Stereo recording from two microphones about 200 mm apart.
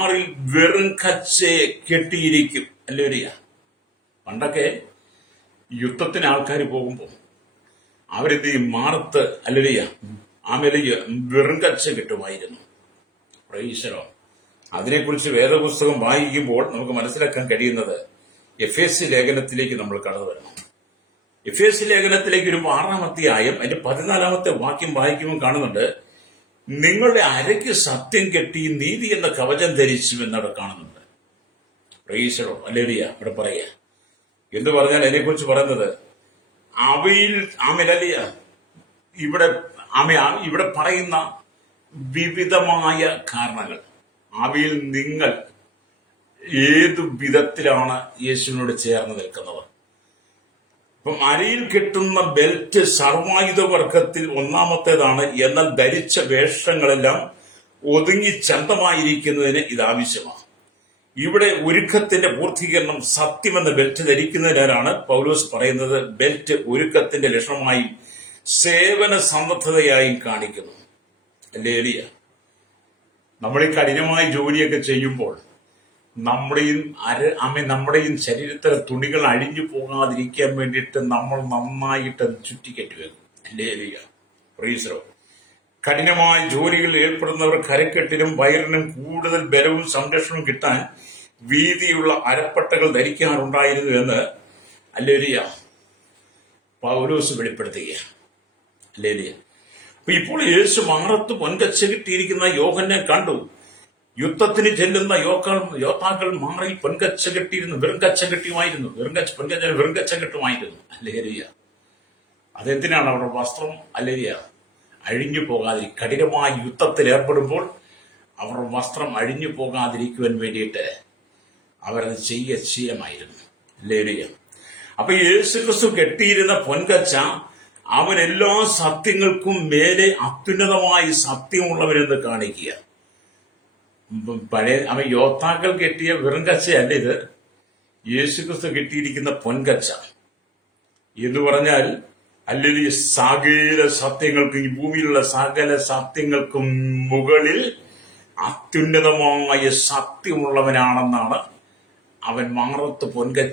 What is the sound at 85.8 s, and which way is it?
Speech, 15° right (ahead or behind).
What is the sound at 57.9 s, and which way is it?
A man's voice, 15° right (ahead or behind).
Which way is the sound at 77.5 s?
5° right (ahead or behind).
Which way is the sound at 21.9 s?
10° right (ahead or behind).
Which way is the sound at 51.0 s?
15° right (ahead or behind).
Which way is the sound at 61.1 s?
15° right (ahead or behind).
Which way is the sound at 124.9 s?
15° right (ahead or behind).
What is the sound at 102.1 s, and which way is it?
A man's voice, 10° right (ahead or behind).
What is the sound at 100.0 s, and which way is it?
A man's voice, 10° right (ahead or behind).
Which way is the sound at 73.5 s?
10° right (ahead or behind).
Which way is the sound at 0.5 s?
10° right (ahead or behind).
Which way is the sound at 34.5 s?
15° right (ahead or behind).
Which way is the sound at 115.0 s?
5° right (ahead or behind).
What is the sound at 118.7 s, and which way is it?
A man's voice, 5° right (ahead or behind).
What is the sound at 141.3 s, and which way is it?
A man's voice, 10° right (ahead or behind).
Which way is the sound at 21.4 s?
15° right (ahead or behind).